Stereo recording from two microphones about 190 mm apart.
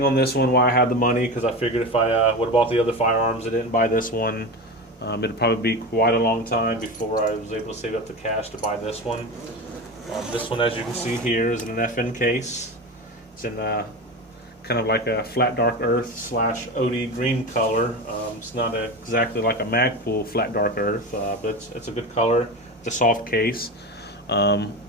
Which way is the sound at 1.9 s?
30° left (ahead or behind).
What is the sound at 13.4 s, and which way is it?
Speech, 55° left (ahead or behind).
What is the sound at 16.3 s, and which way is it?
Speech, 45° left (ahead or behind).